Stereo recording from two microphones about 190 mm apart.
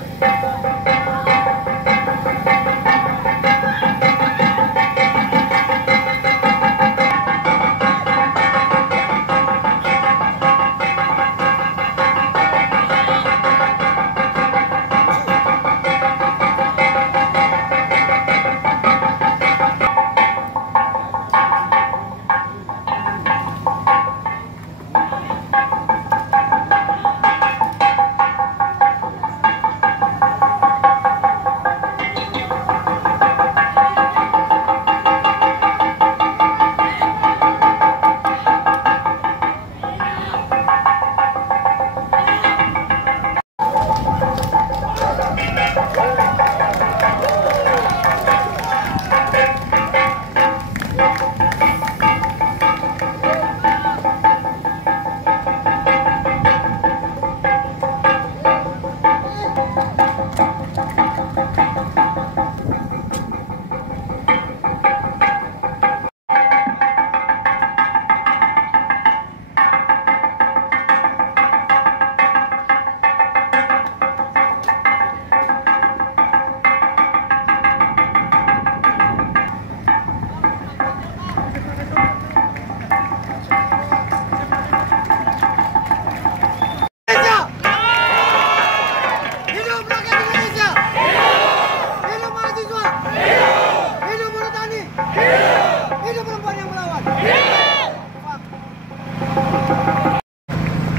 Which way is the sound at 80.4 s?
70° left (ahead or behind).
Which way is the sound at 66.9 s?
85° left.